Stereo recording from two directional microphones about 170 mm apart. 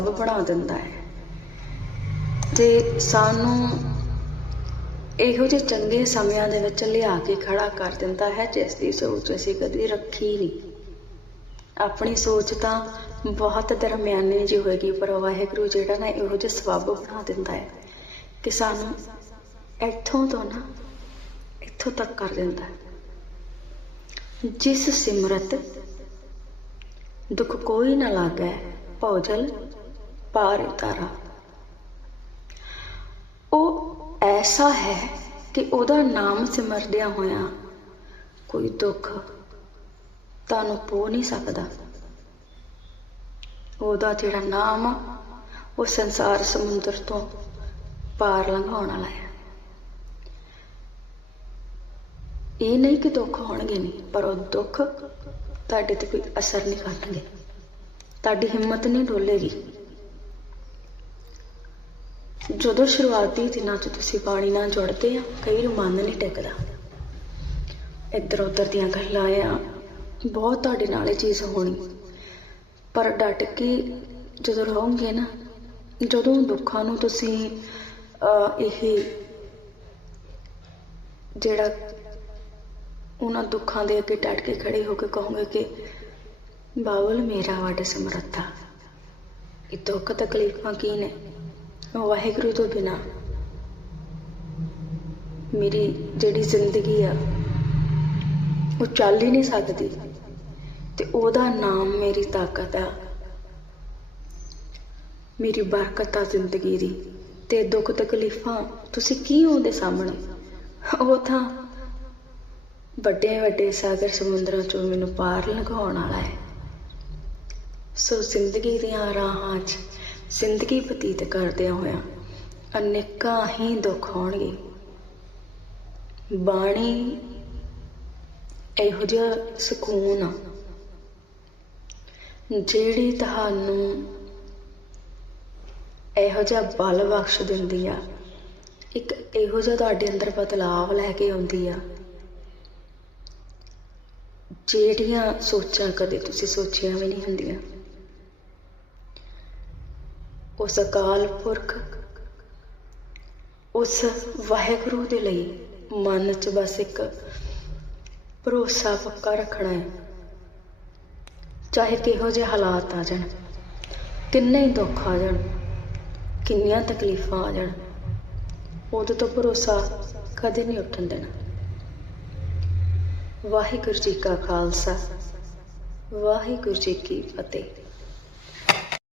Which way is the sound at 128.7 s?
20° right (ahead or behind).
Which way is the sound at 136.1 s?
20° right (ahead or behind).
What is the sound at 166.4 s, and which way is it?
A woman's voice, 20° right (ahead or behind).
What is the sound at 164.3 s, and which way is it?
A woman's voice, 20° right (ahead or behind).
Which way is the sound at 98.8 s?
20° right (ahead or behind).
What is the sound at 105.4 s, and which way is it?
A woman's voice, 15° right (ahead or behind).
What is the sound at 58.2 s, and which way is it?
A woman's voice, 20° right (ahead or behind).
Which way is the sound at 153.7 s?
20° right (ahead or behind).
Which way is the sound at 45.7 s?
20° right (ahead or behind).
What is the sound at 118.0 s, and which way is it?
Speech, 20° right (ahead or behind).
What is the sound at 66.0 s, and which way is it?
A woman's voice, 20° right (ahead or behind).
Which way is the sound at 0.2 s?
20° right (ahead or behind).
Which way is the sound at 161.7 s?
20° right (ahead or behind).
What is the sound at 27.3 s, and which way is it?
A woman's voice, 15° right (ahead or behind).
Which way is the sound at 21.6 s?
15° right (ahead or behind).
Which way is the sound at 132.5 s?
20° right (ahead or behind).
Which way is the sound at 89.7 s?
20° right (ahead or behind).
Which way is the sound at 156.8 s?
20° right (ahead or behind).